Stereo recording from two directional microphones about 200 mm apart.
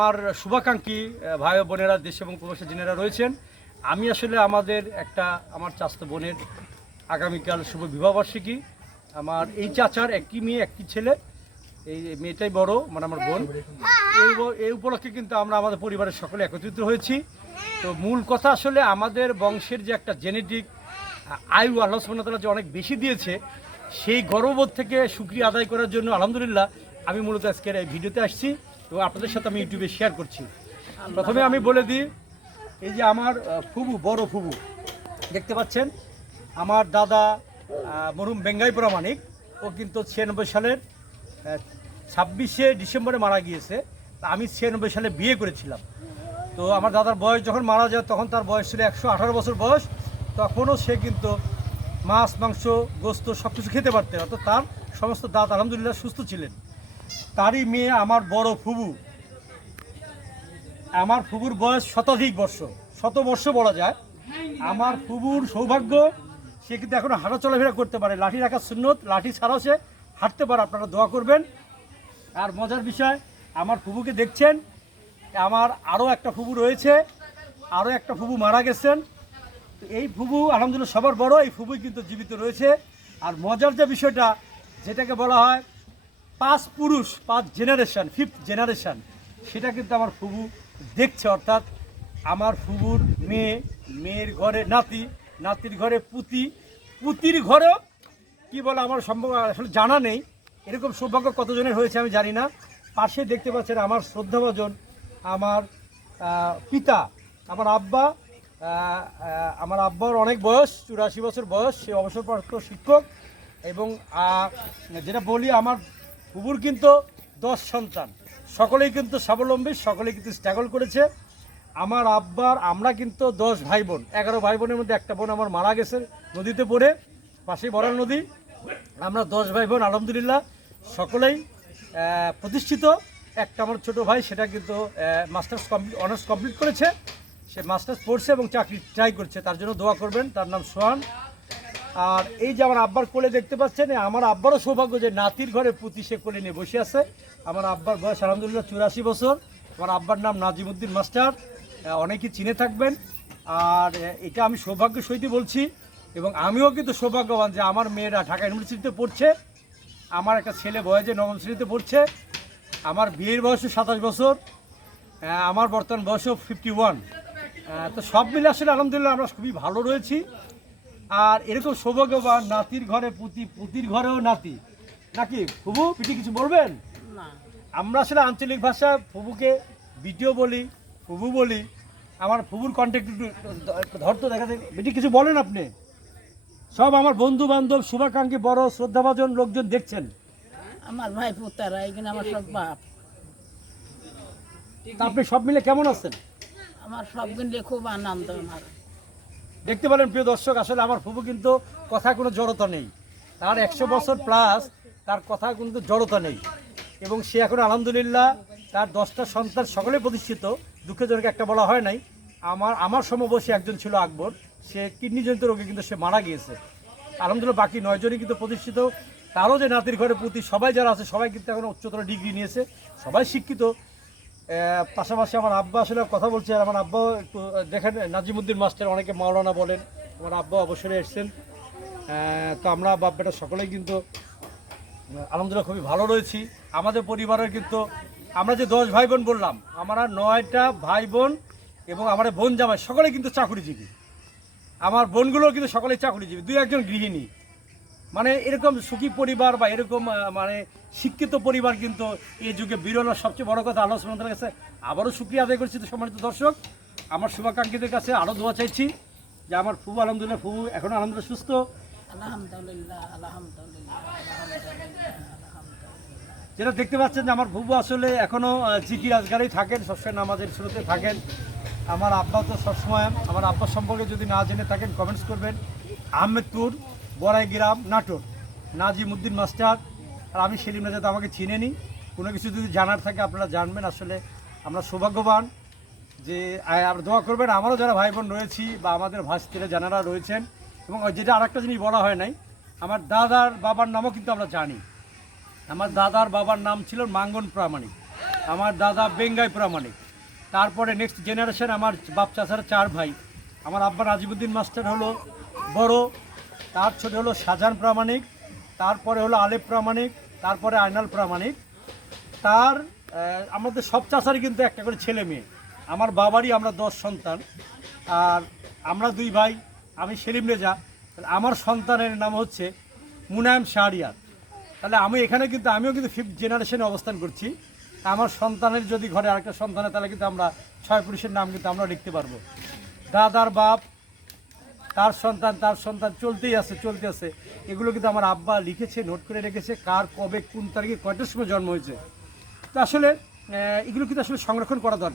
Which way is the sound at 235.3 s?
20° right (ahead or behind).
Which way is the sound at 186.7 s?
25° right (ahead or behind).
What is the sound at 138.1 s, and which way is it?
Speech, 15° right (ahead or behind).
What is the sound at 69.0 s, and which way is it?
Speech, 10° right (ahead or behind).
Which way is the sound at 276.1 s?
15° right (ahead or behind).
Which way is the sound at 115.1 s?
20° right (ahead or behind).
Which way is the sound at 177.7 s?
15° right (ahead or behind).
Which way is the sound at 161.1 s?
10° right (ahead or behind).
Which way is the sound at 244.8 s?
10° right (ahead or behind).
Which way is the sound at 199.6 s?
20° right (ahead or behind).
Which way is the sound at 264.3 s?
15° left (ahead or behind).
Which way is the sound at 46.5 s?
10° right (ahead or behind).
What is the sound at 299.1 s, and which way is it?
Speech, 10° right (ahead or behind).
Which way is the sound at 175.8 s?
10° right (ahead or behind).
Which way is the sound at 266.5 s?
10° right (ahead or behind).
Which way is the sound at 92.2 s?
10° right (ahead or behind).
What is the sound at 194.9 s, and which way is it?
A man's voice, 20° right (ahead or behind).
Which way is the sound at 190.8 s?
Centre (ahead or behind).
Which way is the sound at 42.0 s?
10° right (ahead or behind).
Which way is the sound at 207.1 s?
15° right (ahead or behind).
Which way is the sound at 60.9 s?
10° right (ahead or behind).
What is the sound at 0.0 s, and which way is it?
A child's voice, 5° right (ahead or behind).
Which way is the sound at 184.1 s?
15° right (ahead or behind).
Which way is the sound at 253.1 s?
10° right (ahead or behind).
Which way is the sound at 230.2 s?
30° right (ahead or behind).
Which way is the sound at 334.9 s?
10° right (ahead or behind).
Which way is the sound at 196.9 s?
Centre (ahead or behind).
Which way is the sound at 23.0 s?
5° right (ahead or behind).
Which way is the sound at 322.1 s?
15° right (ahead or behind).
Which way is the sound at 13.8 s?
20° right (ahead or behind).